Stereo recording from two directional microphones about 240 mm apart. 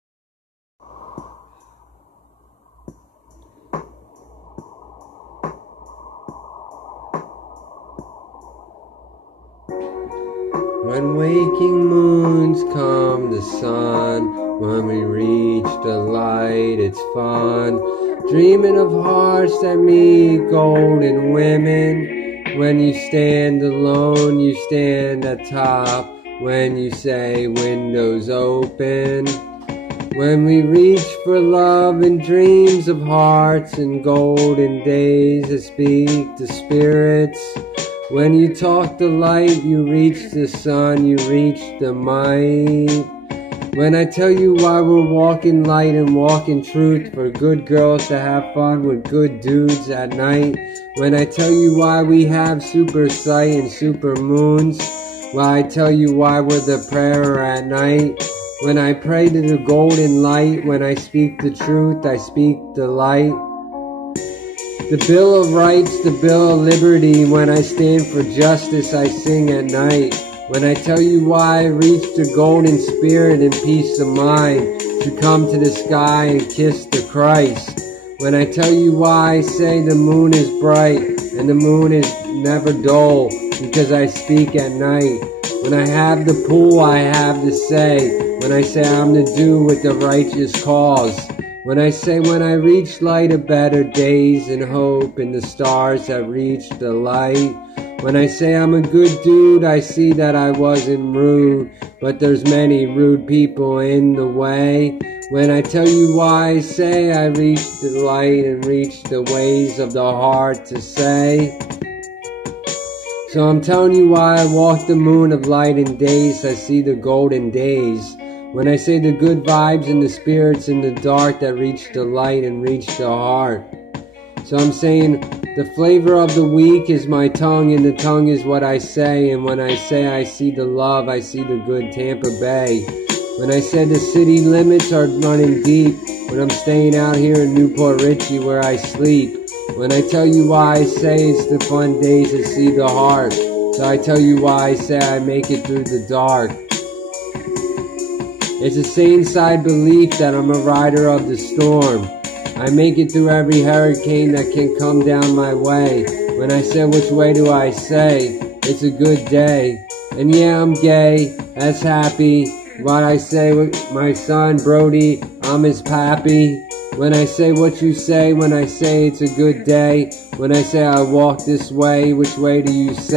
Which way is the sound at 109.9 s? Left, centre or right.
Centre.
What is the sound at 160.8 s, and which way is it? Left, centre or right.
Speech, centre.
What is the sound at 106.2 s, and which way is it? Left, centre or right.
Music, centre.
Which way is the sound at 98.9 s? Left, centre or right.
Centre.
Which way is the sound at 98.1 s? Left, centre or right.
Centre.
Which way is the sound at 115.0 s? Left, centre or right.
Centre.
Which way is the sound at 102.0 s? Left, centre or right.
Centre.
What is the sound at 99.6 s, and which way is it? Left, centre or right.
Music, centre.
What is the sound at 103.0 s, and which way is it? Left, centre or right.
Music, centre.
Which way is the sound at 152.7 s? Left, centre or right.
Right.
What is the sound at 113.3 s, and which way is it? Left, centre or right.
Speech, centre.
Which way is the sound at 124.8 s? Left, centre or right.
Centre.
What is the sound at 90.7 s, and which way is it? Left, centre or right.
Music, centre.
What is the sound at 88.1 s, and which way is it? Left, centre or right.
Speech, left.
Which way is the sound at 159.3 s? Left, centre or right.
Right.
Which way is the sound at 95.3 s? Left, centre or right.
Centre.